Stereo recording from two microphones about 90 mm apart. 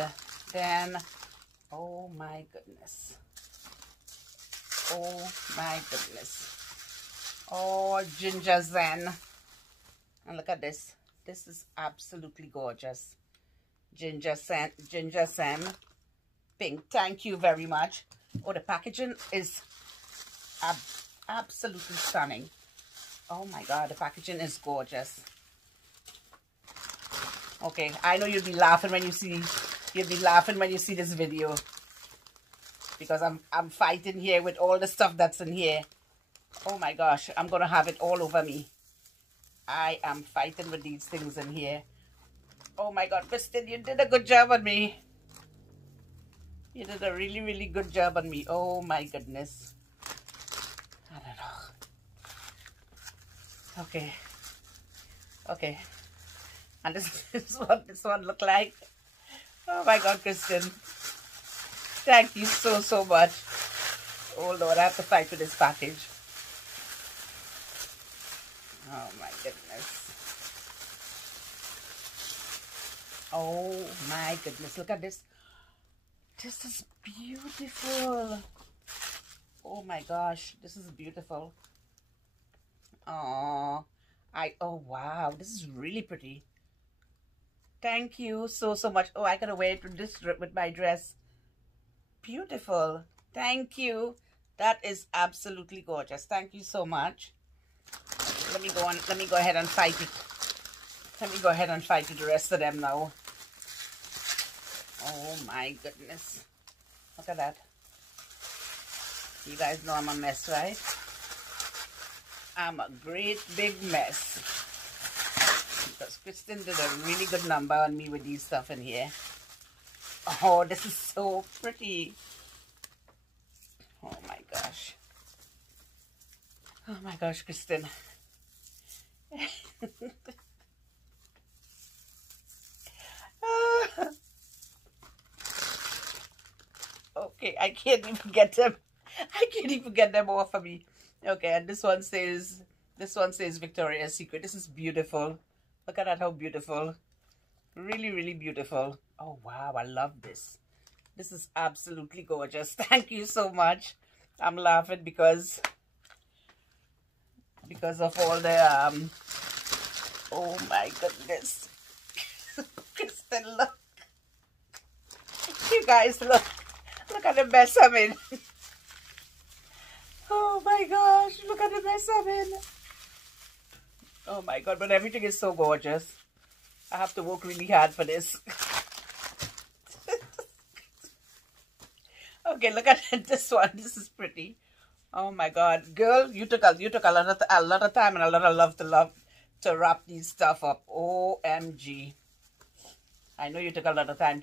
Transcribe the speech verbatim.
then, oh my goodness. Oh my goodness. Oh, Ginger Zen. And look at this. This is absolutely gorgeous. Ginger Zen, Ginger Zen pink. Thank you very much. Oh, the packaging is ab absolutely stunning. Oh my God, the packaging is gorgeous. Okay, I know you'll be laughing when you see you'll be laughing when you see this video, because I'm I'm fighting here with all the stuff that's in here. Oh my gosh, I'm gonna have it all over me. I am fighting with these things in here. Oh my God, Kristen, you did a good job on me. You did a really, really good job on me. Oh my goodness. I don't know. Okay. Okay. And this, this is what this one looked like. Oh my God, Kristen. Thank you so, so much. Oh Lord, I have to fight with this package. Oh my goodness. Oh my goodness. Look at this. This is beautiful. Oh my gosh. This is beautiful. Oh, I, oh wow. This is really pretty. Thank you so, so much. Oh, I gotta wear it with this, with my dress. Beautiful. Thank you. That is absolutely gorgeous. Thank you so much. Let me go on. Let me go ahead and fight it. Let me go ahead and fight with the rest of them now. Oh my goodness. Look at that. You guys know I'm a mess, right? I'm a great big mess. Because Kristen did a really good number on me with these stuff in here. Oh, this is so pretty. Oh my gosh. Oh my gosh, Kristen. Okay, I can't even get them. I can't even get them off of me. Okay, and this one says, this one says Victoria's Secret. This is beautiful. Look at that, how beautiful. Really, really beautiful. Oh, wow, I love this. This is absolutely gorgeous. Thank you so much. I'm laughing because, because of all the, um, oh my goodness. Kristen, look. You guys, look. Look at the mess I'm in. Oh my gosh, look at the mess I'm in. Oh my God, but everything is so gorgeous. I have to work really hard for this. Okay, look at this one. This is pretty. Oh my God, girl, you took a you took a lot of a lot of time and a lot of love to love to wrap these stuff up. O M G. I know you took a lot of time.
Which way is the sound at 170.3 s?
15° left (ahead or behind).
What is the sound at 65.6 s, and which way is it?
Speech, 10° right (ahead or behind).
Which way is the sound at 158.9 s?
45° right (ahead or behind).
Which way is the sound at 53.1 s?
35° right (ahead or behind).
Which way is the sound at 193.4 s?
15° right (ahead or behind).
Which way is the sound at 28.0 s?
15° right (ahead or behind).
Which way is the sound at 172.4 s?
Centre (ahead or behind).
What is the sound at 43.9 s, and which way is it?
Speech, 5° right (ahead or behind).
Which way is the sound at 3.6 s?
40° right (ahead or behind).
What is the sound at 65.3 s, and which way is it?
Frying, 25° right (ahead or behind).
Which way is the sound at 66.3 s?
25° right (ahead or behind).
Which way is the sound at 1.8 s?
10° right (ahead or behind).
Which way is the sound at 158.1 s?
35° right (ahead or behind).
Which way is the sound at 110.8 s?
35° right (ahead or behind).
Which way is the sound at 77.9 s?
10° left (ahead or behind).